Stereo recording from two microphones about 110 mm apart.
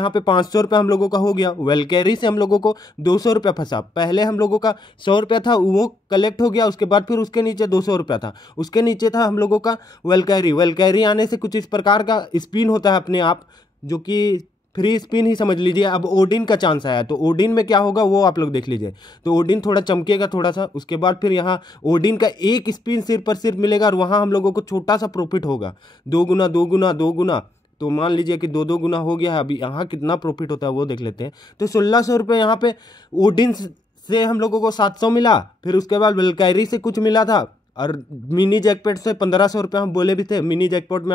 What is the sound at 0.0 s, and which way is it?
Speech, 45° left (ahead or behind).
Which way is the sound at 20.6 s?
45° left (ahead or behind).